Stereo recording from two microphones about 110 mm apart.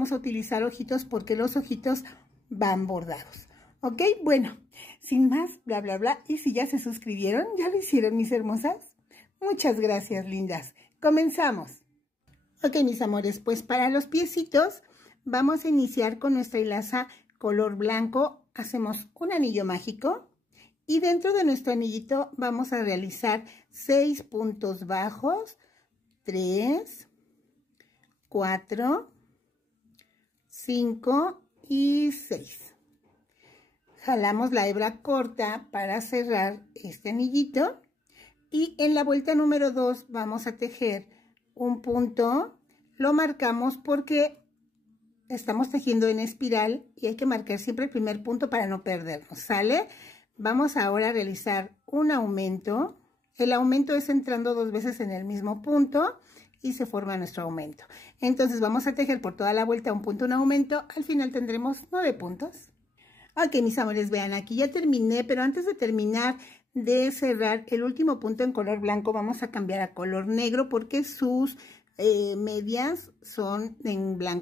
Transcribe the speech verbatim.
Vamos a utilizar ojitos porque los ojitos van bordados. ¿Ok? Bueno, sin más, bla, bla, bla. Y si ya se suscribieron, ¿ya lo hicieron, mis hermosas? Muchas gracias, lindas. Comenzamos. Ok, mis amores, pues para los piecitos vamos a iniciar con nuestra hilaza color blanco. Hacemos un anillo mágico y dentro de nuestro anillito vamos a realizar seis puntos bajos. tres, cuatro, cinco y seis. Jalamos la hebra corta para cerrar este anillito y en la vuelta número dos vamos a tejer un punto. Lo marcamos porque estamos tejiendo en espiral y hay que marcar siempre el primer punto para no perdernos, ¿sale? Vamos ahora a realizar un aumento. El aumento es entrando dos veces en el mismo punto y se forma nuestro aumento. Entonces vamos a tejer por toda la vuelta un punto, un aumento. Al final tendremos nueve puntos. Ok, mis amores, vean, aquí ya terminé, pero antes de terminar de cerrar el último punto en color blanco, vamos a cambiar a color negro porque sus eh, medias son en blanco.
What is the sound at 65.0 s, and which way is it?
Speech, 25° left (ahead or behind).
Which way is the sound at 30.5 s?
30° left (ahead or behind).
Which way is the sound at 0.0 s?
25° left (ahead or behind).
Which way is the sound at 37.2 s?
30° left (ahead or behind).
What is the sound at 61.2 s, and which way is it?
Speech, 20° left (ahead or behind).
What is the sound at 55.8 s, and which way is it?
Speech, 25° left (ahead or behind).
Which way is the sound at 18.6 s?
20° left (ahead or behind).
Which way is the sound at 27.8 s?
30° left (ahead or behind).